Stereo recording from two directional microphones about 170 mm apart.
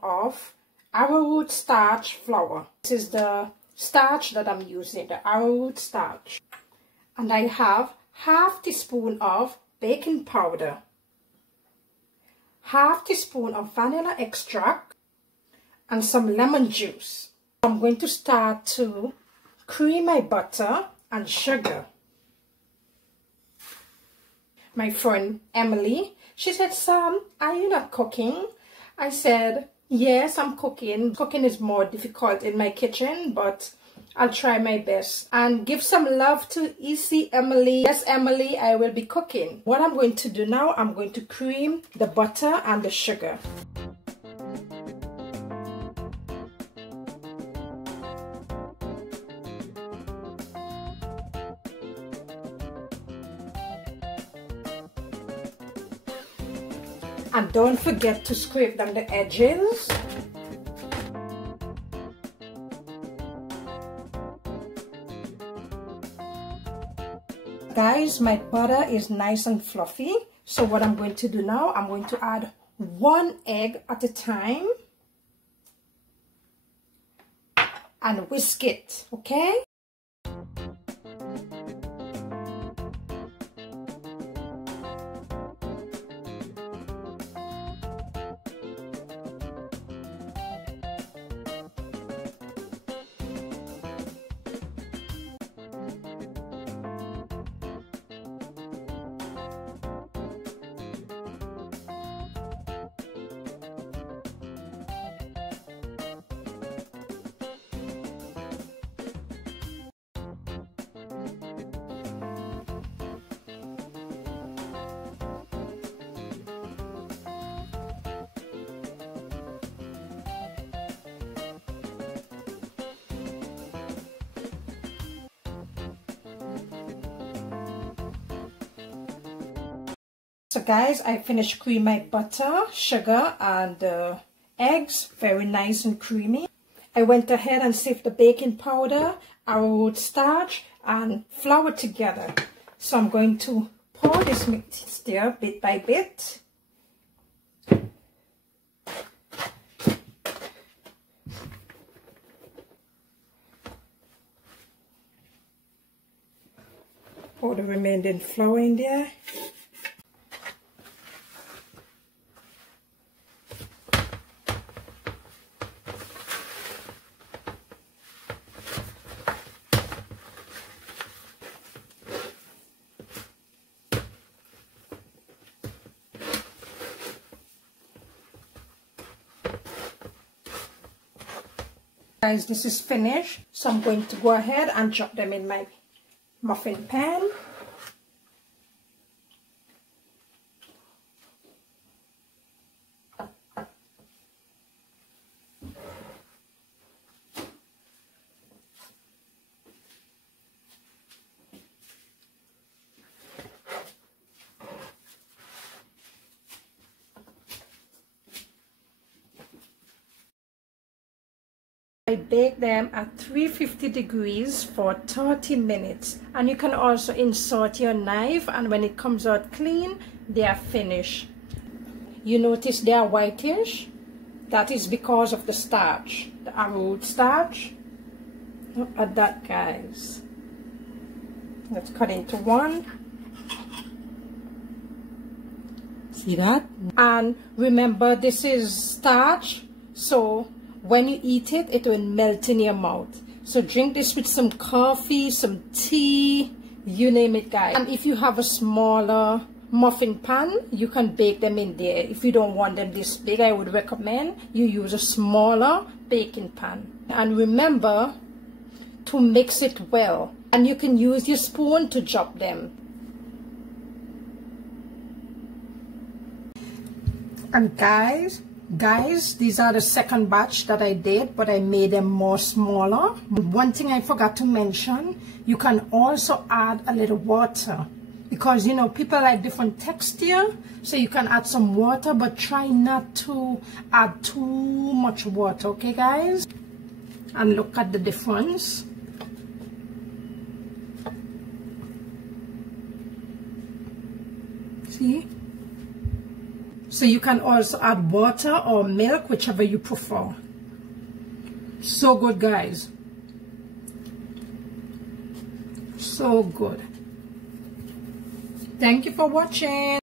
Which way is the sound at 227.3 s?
15° left (ahead or behind).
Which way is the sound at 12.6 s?
30° left (ahead or behind).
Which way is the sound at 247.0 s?
25° left (ahead or behind).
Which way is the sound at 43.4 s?
Centre (ahead or behind).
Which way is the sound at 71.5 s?
20° left (ahead or behind).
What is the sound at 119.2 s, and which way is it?
Music, centre (ahead or behind).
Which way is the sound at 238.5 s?
25° left (ahead or behind).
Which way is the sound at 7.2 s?
30° left (ahead or behind).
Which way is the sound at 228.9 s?
35° left (ahead or behind).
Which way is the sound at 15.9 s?
30° left (ahead or behind).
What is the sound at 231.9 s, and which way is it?
A woman's voice, 15° left (ahead or behind).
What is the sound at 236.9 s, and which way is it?
A woman's voice, 20° left (ahead or behind).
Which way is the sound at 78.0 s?
25° left (ahead or behind).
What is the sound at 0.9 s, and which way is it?
Speech, 30° left (ahead or behind).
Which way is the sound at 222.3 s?
30° left (ahead or behind).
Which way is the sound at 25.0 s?
30° left (ahead or behind).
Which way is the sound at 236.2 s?
30° left (ahead or behind).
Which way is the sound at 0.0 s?
20° left (ahead or behind).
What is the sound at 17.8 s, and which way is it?
Speech, 25° left (ahead or behind).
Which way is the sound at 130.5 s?
35° left (ahead or behind).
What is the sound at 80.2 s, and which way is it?
Music, centre (ahead or behind).